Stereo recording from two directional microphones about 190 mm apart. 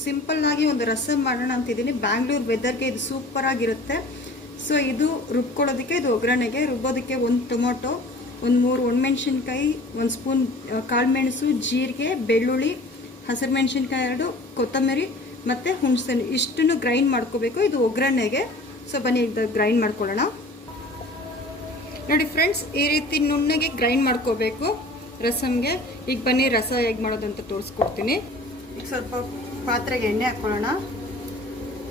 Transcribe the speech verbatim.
Simple ಆಗಿ ಒಂದು ರಸಮ್ ಮಾಡೋಣ ಅಂತಿದ್ದೀನಿ. ಬ್ಯಾಂಗ್ಳೂರ್ ವೆದರ್ಗೆ ಇದು ಸೂಪರ್ ಆಗಿರುತ್ತೆ. ಸೊ ಇದು ರುಬ್ಕೊಳ್ಳೋದಕ್ಕೆ, ಇದು ಒಗ್ಗರಣೆಗೆ ರುಬ್ಬೋದಕ್ಕೆ ಒಂದು ಟೊಮೊಟೊ, ಒಂದು ಮೂರು ಒಣಮೆಣ್ಸಿನ್ಕಾಯಿ, ಒಂದು ಸ್ಪೂನ್ ಕಾಳುಮೆಣಸು, ಜೀರಿಗೆ, ಬೆಳ್ಳುಳ್ಳಿ, ಹಸಿರು ಮೆಣಸಿನ್ಕಾಯಿ ಎರಡು, ಕೊತ್ತಂಬರಿ ಮತ್ತು ಹುಣಸೆಹಣ್ಣು ಇಷ್ಟನ್ನು ಗ್ರೈಂಡ್ ಮಾಡ್ಕೋಬೇಕು. ಇದು ಒಗ್ಗರಣೆಗೆ. ಸೊ ಬನ್ನಿ ಇದು ಗ್ರೈಂಡ್ ಮಾಡ್ಕೊಳ್ಳೋಣ. ನೋಡಿ ಫ್ರೆಂಡ್ಸ್, ಈ ರೀತಿ ನುಣ್ಣಗೆ ಗ್ರೈಂಡ್ ಮಾಡ್ಕೋಬೇಕು ರಸಮ್ಗೆ. ಈಗ ಬನ್ನಿ ರಸ ಹೇಗೆ ಮಾಡೋದಂತ ತೋರಿಸ್ಕೊಡ್ತೀನಿ. ಈಗ ಸ್ವಲ್ಪ ಪಾತ್ರೆಗೆ ಎಣ್ಣೆ ಹಾಕ್ಕೊಳ್ಳೋಣ.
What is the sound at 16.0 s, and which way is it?
A woman's voice, 65° left (ahead or behind).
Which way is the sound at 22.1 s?
55° left (ahead or behind).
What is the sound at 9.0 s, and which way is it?
A woman's voice, 70° left (ahead or behind).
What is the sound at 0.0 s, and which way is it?
A woman's voice, 65° left (ahead or behind).